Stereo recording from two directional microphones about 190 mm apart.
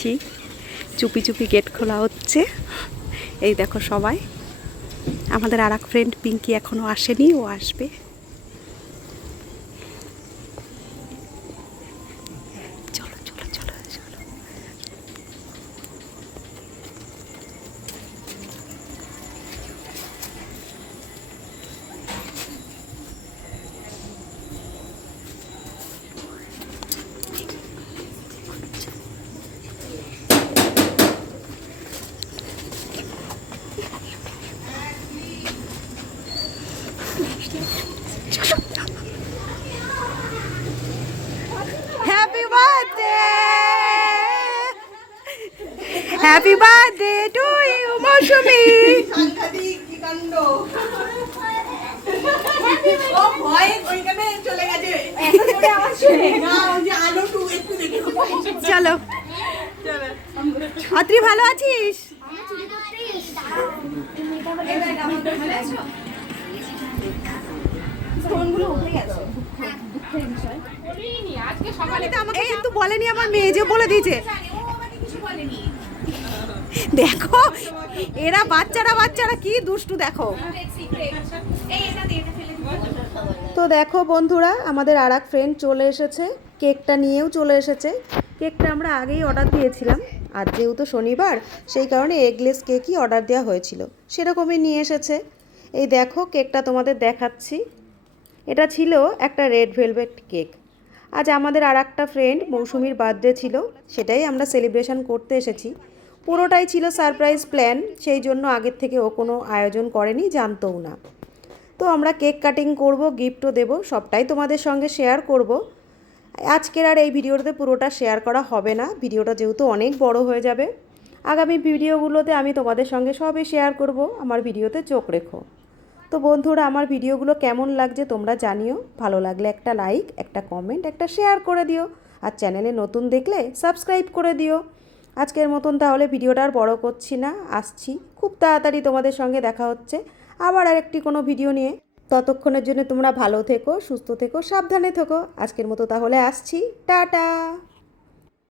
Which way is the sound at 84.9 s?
20° left (ahead or behind).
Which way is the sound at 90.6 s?
10° left (ahead or behind).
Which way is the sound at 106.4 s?
15° left (ahead or behind).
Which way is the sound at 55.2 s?
Centre (ahead or behind).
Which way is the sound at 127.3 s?
10° left (ahead or behind).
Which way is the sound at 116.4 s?
15° left (ahead or behind).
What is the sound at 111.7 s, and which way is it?
A woman's voice, 10° left (ahead or behind).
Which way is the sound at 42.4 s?
20° right (ahead or behind).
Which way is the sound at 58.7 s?
5° right (ahead or behind).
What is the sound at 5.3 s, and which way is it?
Speech, centre (ahead or behind).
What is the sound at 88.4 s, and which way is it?
A woman's voice, 10° left (ahead or behind).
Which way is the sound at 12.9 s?
Centre (ahead or behind).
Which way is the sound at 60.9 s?
10° left (ahead or behind).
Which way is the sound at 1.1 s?
5° left (ahead or behind).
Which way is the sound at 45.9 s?
5° right (ahead or behind).